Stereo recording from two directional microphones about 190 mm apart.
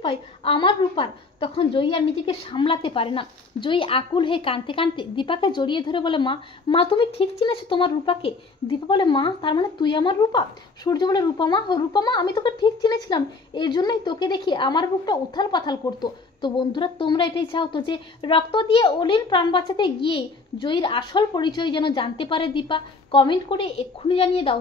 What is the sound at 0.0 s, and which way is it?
A woman's voice, 30° left (ahead or behind).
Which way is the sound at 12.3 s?
25° left (ahead or behind).